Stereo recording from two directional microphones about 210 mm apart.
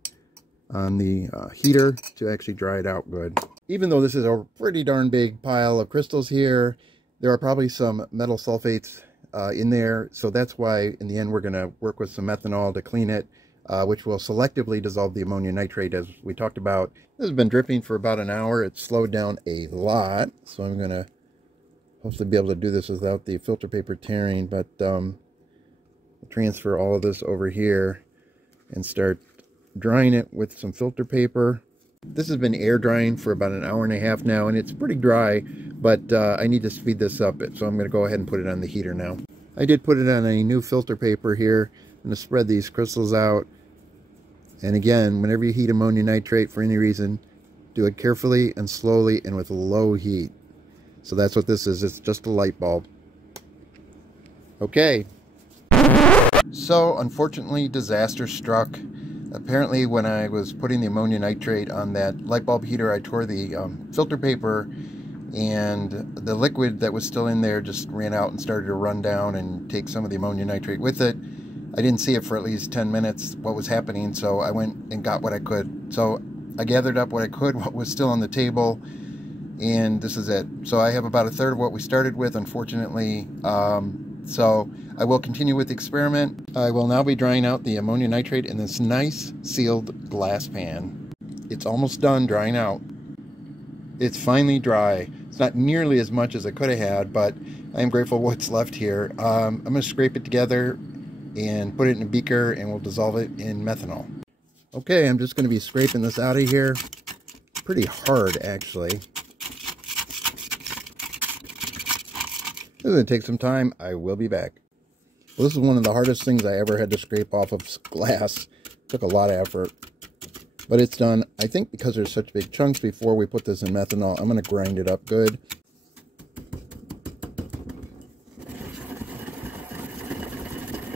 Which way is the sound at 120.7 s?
25° right (ahead or behind).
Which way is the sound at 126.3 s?
5° right (ahead or behind).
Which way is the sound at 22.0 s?
25° right (ahead or behind).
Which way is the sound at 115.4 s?
20° right (ahead or behind).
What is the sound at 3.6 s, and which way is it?
Speech, 5° right (ahead or behind).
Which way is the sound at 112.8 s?
10° right (ahead or behind).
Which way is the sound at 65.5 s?
5° right (ahead or behind).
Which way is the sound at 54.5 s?
5° right (ahead or behind).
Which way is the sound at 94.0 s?
5° right (ahead or behind).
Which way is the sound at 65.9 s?
5° right (ahead or behind).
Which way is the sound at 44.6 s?
15° right (ahead or behind).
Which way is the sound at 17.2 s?
Centre (ahead or behind).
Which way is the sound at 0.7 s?
15° left (ahead or behind).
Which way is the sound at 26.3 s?
10° right (ahead or behind).